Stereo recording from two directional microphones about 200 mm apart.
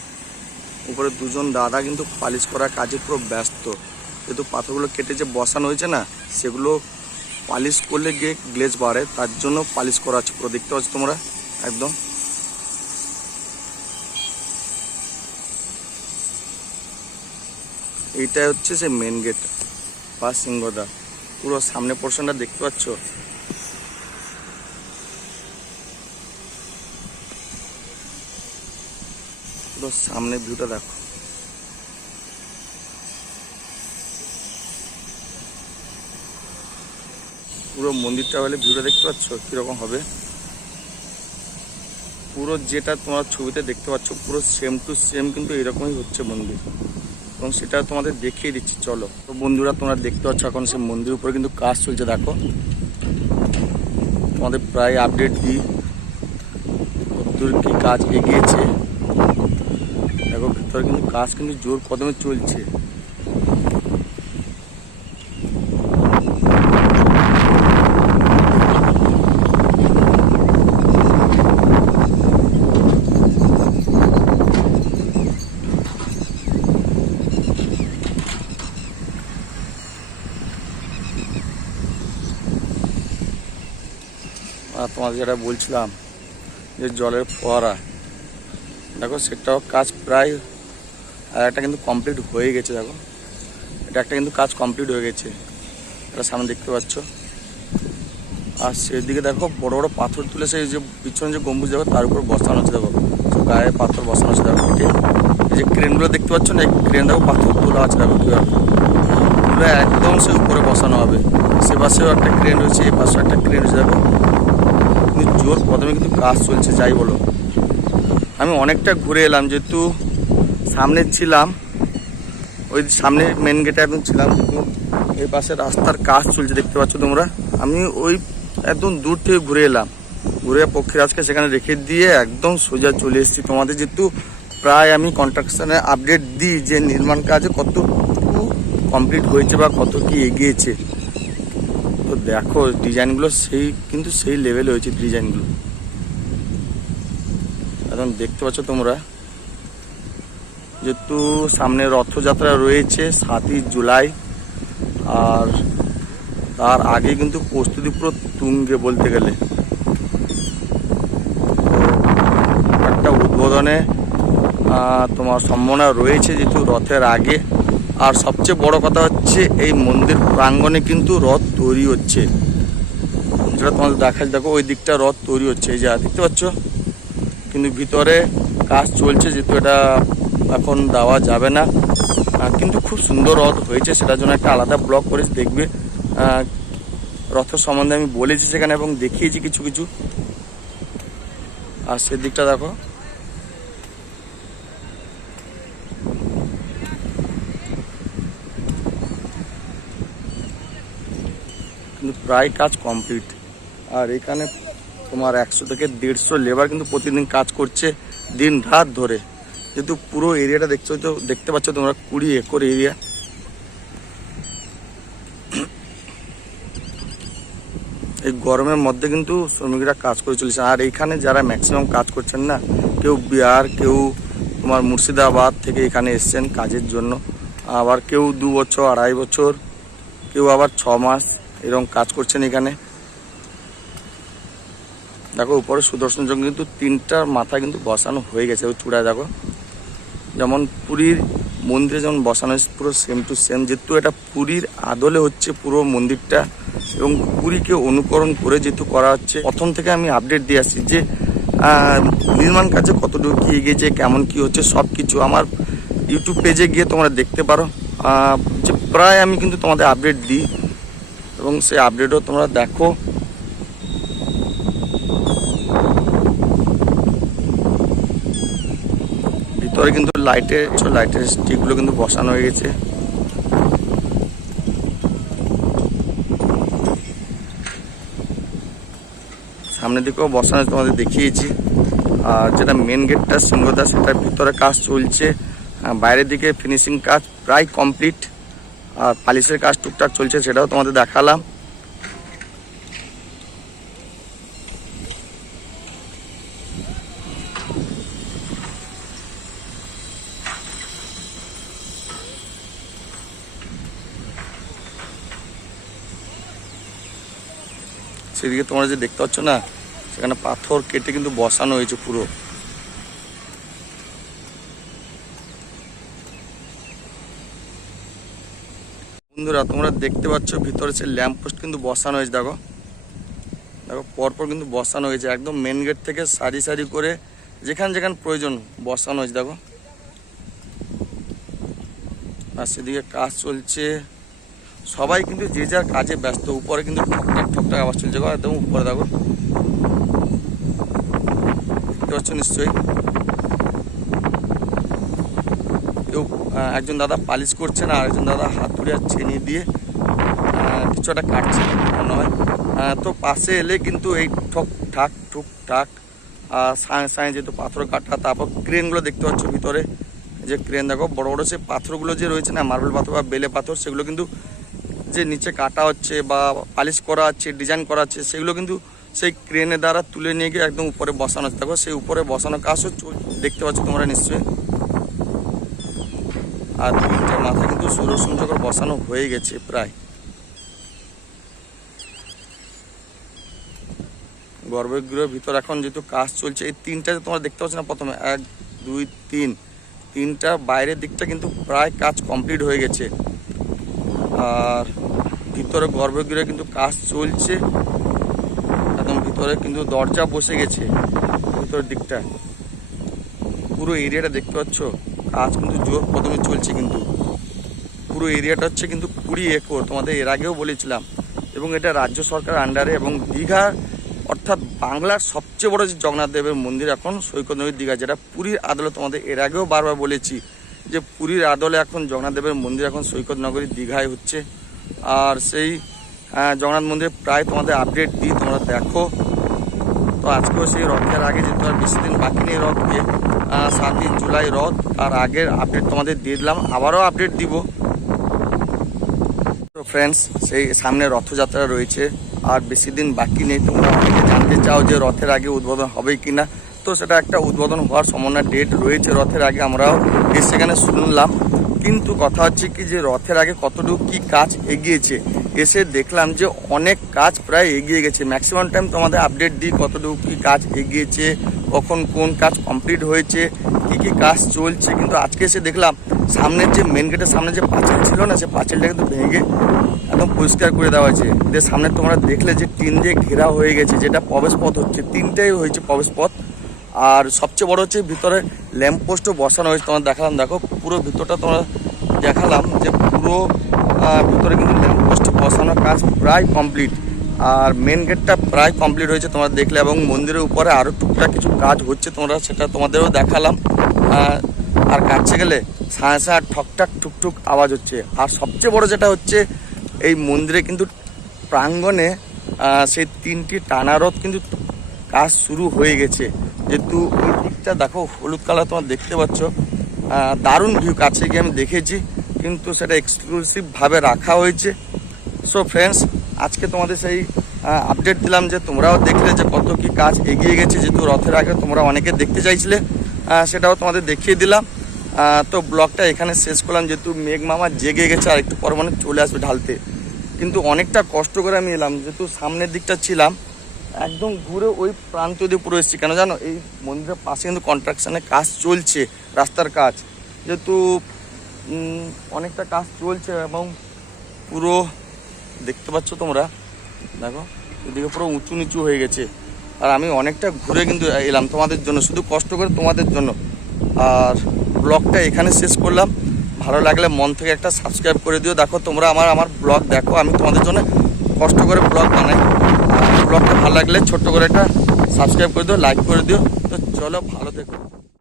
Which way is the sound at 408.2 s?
Centre (ahead or behind).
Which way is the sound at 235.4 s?
5° left (ahead or behind).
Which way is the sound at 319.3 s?
Centre (ahead or behind).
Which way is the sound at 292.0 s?
55° left (ahead or behind).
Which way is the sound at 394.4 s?
5° left (ahead or behind).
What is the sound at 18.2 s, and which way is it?
Speech, centre (ahead or behind).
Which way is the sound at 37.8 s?
5° left (ahead or behind).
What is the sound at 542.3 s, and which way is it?
Speech, centre (ahead or behind).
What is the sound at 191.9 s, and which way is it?
Speech, 5° left (ahead or behind).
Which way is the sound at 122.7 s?
5° left (ahead or behind).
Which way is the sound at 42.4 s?
5° left (ahead or behind).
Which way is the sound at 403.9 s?
5° left (ahead or behind).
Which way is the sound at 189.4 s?
10° left (ahead or behind).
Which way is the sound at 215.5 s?
Centre (ahead or behind).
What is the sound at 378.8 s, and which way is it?
Speech, 5° left (ahead or behind).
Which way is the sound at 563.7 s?
5° left (ahead or behind).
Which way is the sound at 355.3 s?
5° left (ahead or behind).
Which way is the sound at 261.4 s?
5° left (ahead or behind).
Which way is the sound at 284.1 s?
10° left (ahead or behind).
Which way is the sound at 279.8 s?
5° left (ahead or behind).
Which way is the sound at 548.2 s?
5° right (ahead or behind).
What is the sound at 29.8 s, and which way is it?
Speech, 5° left (ahead or behind).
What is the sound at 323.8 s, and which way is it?
Speech, centre (ahead or behind).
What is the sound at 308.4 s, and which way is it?
Speech, centre (ahead or behind).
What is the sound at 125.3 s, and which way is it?
Speech, 20° left (ahead or behind).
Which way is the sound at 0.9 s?
Centre (ahead or behind).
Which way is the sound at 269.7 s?
5° left (ahead or behind).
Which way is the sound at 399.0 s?
5° left (ahead or behind).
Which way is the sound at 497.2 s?
5° left (ahead or behind).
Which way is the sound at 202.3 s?
10° left (ahead or behind).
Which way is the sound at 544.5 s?
Centre (ahead or behind).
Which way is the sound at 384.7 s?
5° left (ahead or behind).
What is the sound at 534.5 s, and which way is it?
Speech, 5° right (ahead or behind).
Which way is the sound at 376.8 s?
Centre (ahead or behind).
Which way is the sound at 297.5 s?
25° left (ahead or behind).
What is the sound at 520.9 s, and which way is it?
Speech, 5° left (ahead or behind).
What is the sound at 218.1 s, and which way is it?
Speech, centre (ahead or behind).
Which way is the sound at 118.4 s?
5° left (ahead or behind).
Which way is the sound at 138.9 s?
10° left (ahead or behind).